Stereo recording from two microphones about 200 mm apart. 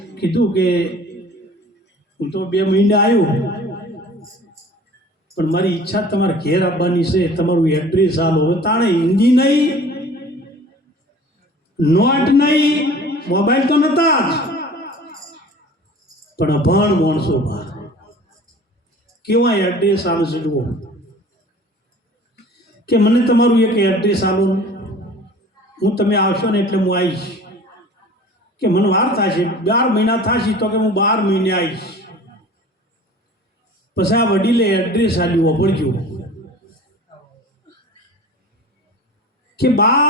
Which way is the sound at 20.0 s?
55° left (ahead or behind).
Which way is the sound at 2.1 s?
55° left (ahead or behind).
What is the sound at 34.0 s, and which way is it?
A man's voice, 55° left (ahead or behind).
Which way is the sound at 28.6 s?
55° left (ahead or behind).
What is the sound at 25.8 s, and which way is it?
A man's voice, 55° left (ahead or behind).